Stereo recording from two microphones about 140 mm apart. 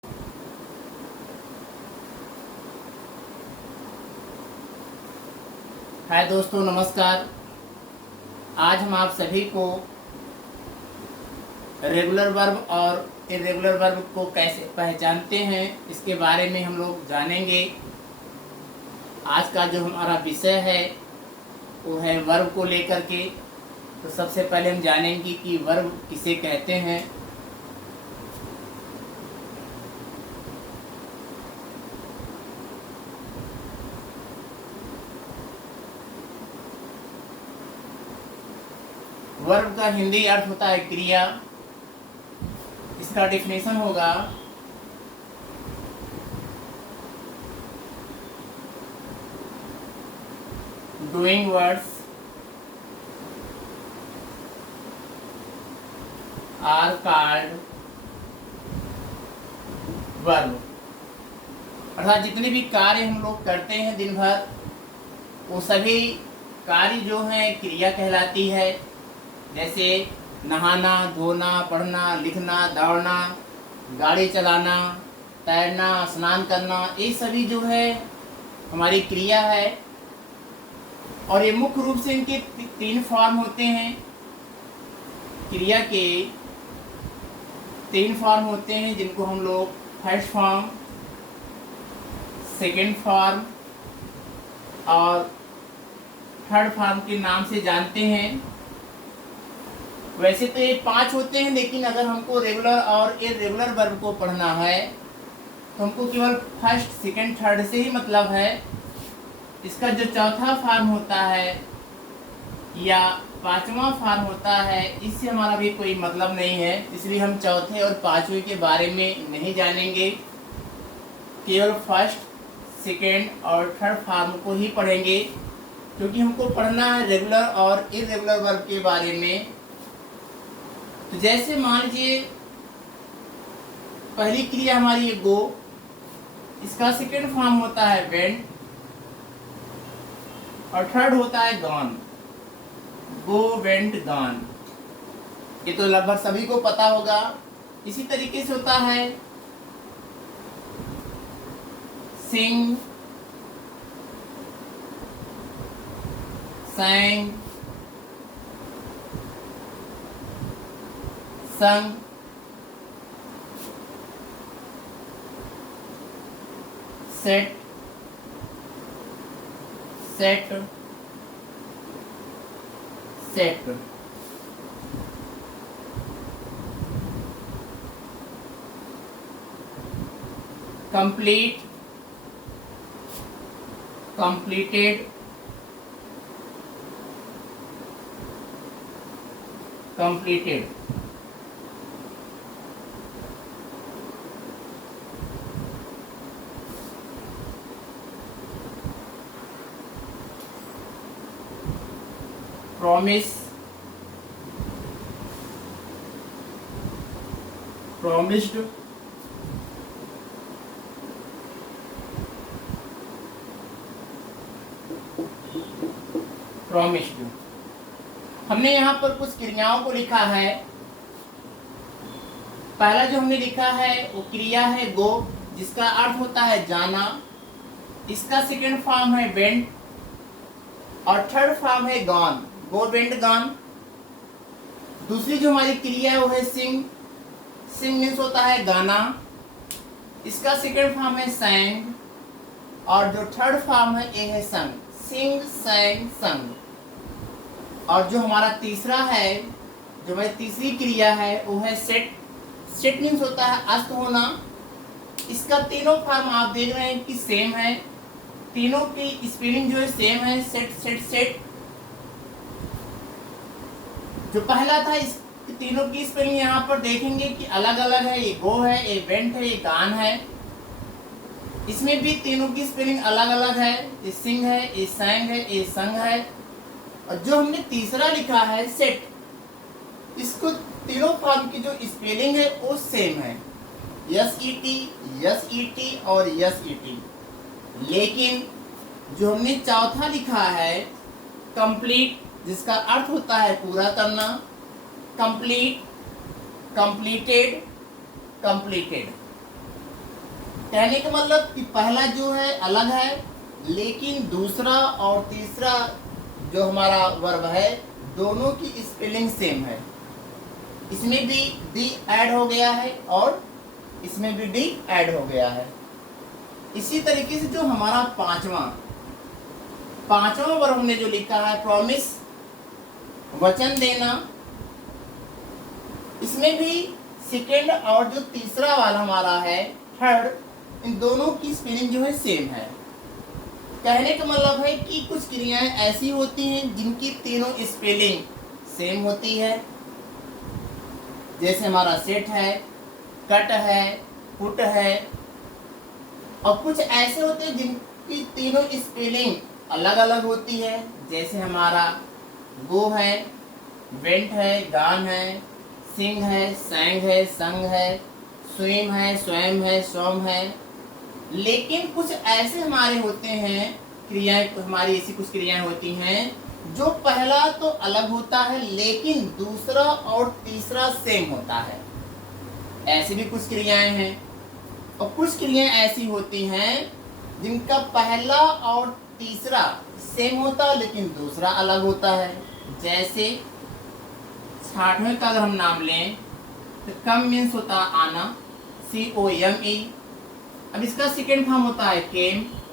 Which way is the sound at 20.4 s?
30° right (ahead or behind).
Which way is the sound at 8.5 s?
25° right (ahead or behind).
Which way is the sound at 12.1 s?
30° right (ahead or behind).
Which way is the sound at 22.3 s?
25° right (ahead or behind).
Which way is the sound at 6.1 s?
20° right (ahead or behind).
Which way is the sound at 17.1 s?
25° right (ahead or behind).